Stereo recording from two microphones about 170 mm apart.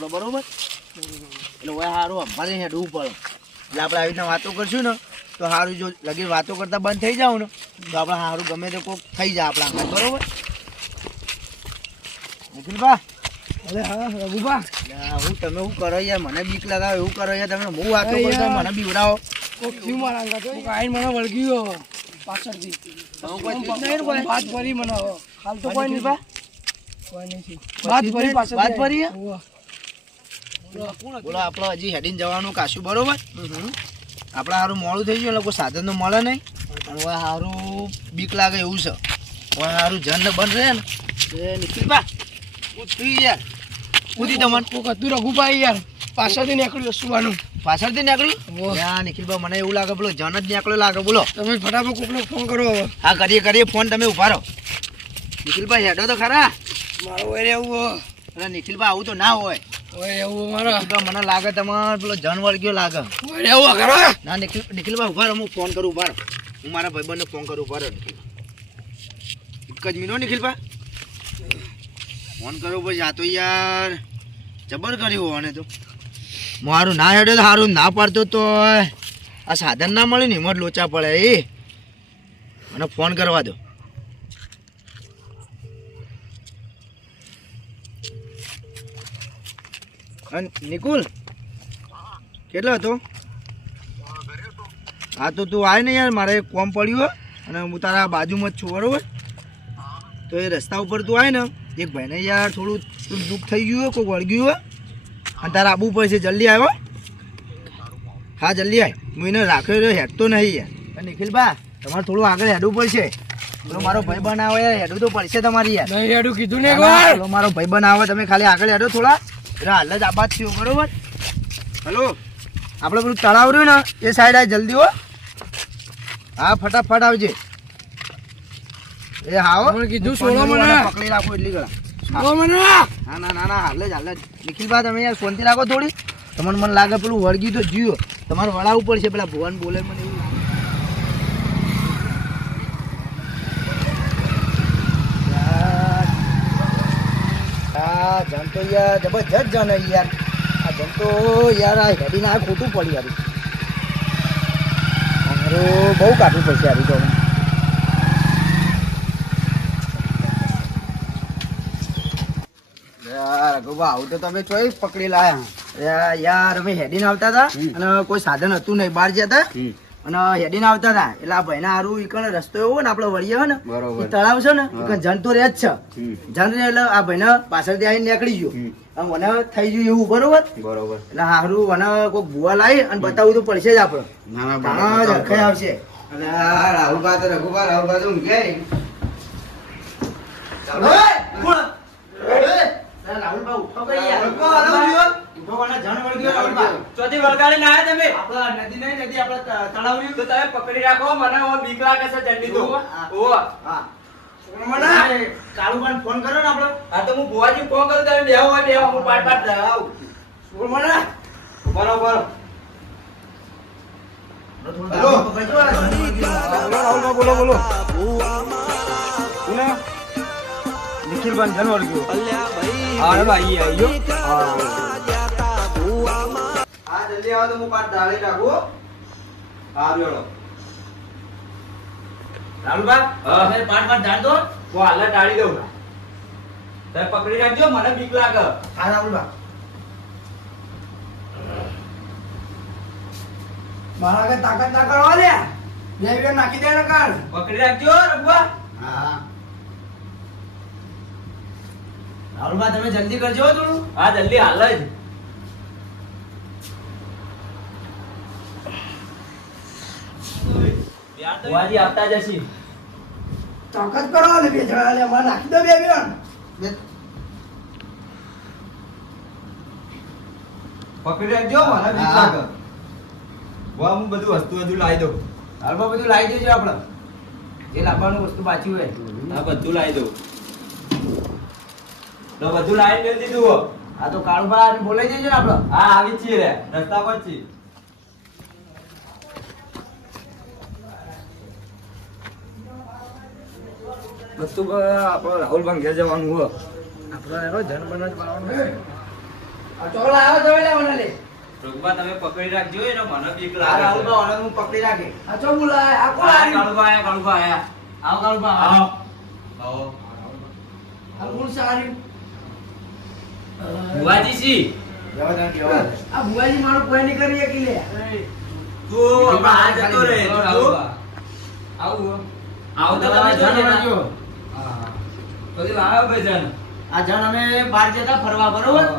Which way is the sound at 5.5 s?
5° right (ahead or behind).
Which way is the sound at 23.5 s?
Centre (ahead or behind).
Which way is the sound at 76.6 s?
20° right (ahead or behind).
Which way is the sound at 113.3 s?
20° left (ahead or behind).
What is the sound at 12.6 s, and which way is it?
Speech, centre (ahead or behind).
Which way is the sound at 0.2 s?
10° right (ahead or behind).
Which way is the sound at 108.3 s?
5° right (ahead or behind).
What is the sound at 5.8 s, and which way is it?
Speech, 5° left (ahead or behind).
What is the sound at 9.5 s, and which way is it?
Speech, 20° left (ahead or behind).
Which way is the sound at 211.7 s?
15° left (ahead or behind).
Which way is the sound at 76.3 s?
Centre (ahead or behind).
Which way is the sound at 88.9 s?
20° right (ahead or behind).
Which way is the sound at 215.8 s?
Centre (ahead or behind).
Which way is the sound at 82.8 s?
15° right (ahead or behind).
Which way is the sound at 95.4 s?
5° right (ahead or behind).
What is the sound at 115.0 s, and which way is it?
Speech, 5° left (ahead or behind).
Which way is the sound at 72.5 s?
15° right (ahead or behind).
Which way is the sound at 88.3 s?
10° right (ahead or behind).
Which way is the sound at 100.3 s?
5° right (ahead or behind).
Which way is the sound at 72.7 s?
Centre (ahead or behind).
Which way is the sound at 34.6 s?
10° right (ahead or behind).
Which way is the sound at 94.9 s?
15° right (ahead or behind).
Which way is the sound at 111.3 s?
25° left (ahead or behind).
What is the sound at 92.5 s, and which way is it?
Speech, 10° right (ahead or behind).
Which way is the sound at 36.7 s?
5° right (ahead or behind).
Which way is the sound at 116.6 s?
10° left (ahead or behind).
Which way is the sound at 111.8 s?
15° left (ahead or behind).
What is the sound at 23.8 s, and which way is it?
Speech, 5° right (ahead or behind).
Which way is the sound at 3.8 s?
10° left (ahead or behind).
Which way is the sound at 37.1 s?
10° right (ahead or behind).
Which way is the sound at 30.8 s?
5° right (ahead or behind).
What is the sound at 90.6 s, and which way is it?
Speech, 15° right (ahead or behind).